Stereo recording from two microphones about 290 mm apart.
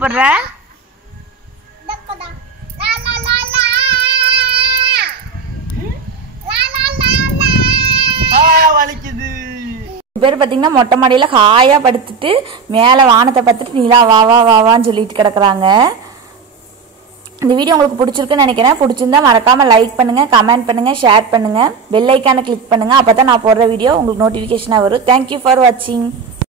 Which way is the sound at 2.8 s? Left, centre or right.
Right.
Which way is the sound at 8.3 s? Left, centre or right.
Right.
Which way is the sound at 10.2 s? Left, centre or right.
Centre.